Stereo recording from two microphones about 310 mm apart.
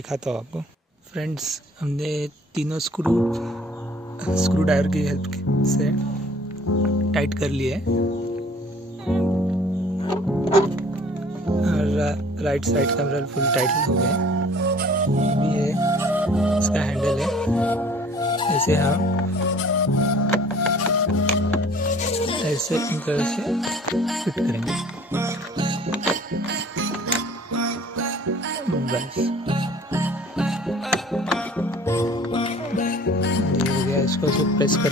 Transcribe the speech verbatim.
दिखाता हूँ आपको। फ्रेंड्स, हमने तीनों स्क्रू स्क्रू ड्राइवर की हेल्प से टाइट कर लिए है। राइट साइड का मिरर फुल टाइट हो गया। अभी है इसका हैंडल है, ऐसे हम ऐसे इन तरह से फिट करेंगे बस। ये हो गया, इसको प्रेस कर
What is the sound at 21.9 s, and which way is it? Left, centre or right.
Speech, centre.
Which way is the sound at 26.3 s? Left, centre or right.
Right.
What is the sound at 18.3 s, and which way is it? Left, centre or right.
Music, centre.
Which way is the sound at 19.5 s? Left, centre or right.
Left.